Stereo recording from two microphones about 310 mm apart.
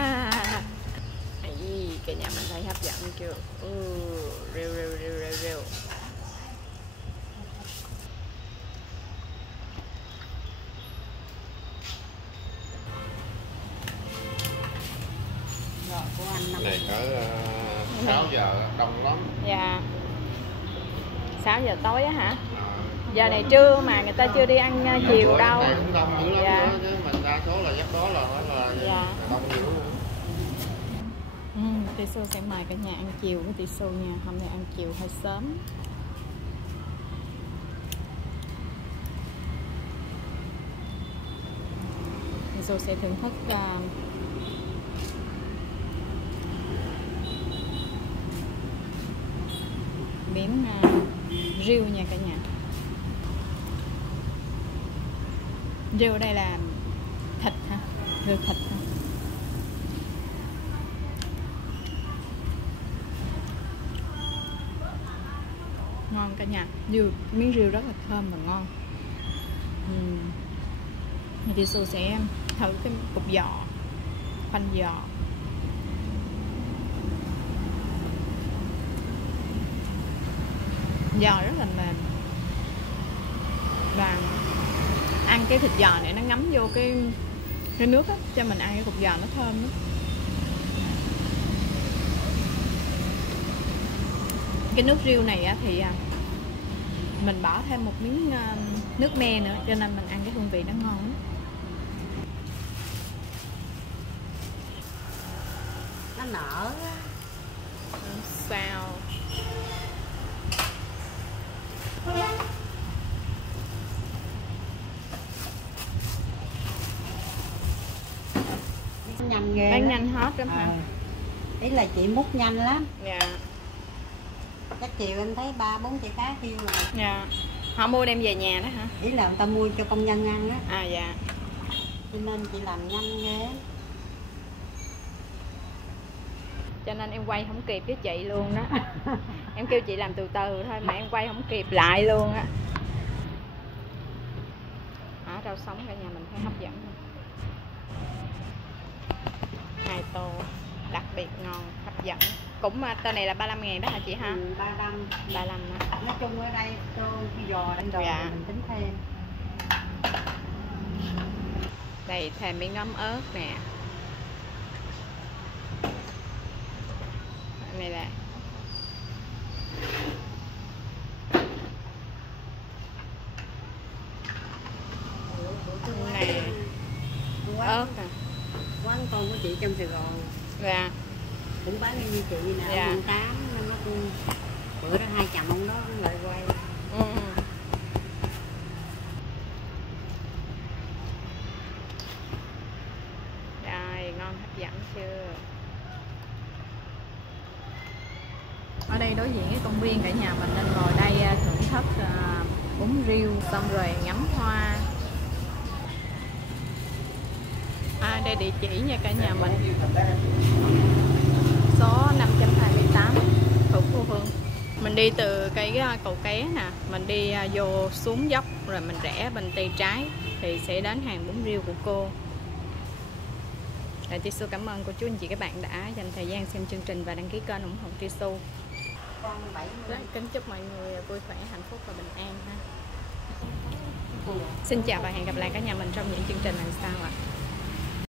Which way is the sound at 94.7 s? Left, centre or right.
Left.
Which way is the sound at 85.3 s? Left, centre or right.
Left.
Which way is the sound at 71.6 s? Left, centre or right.
Left.